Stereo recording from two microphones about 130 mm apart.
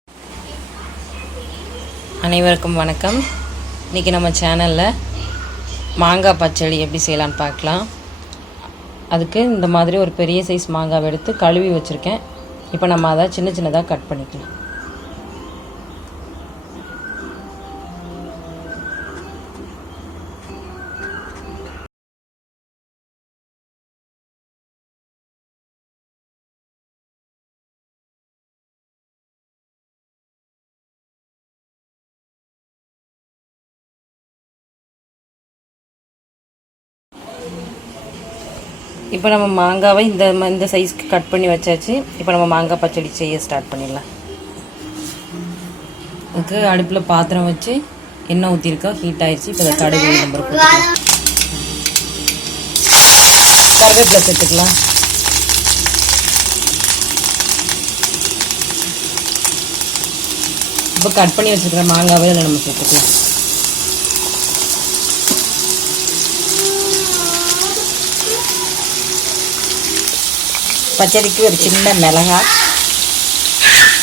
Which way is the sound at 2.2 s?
20° left (ahead or behind).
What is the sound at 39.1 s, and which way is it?
A woman's voice, centre (ahead or behind).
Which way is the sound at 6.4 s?
25° left (ahead or behind).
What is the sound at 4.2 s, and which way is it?
A woman's voice, 20° left (ahead or behind).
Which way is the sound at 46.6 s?
40° right (ahead or behind).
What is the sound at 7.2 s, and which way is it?
Speech, 10° right (ahead or behind).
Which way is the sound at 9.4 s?
35° left (ahead or behind).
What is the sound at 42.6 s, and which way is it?
A woman's voice, 5° right (ahead or behind).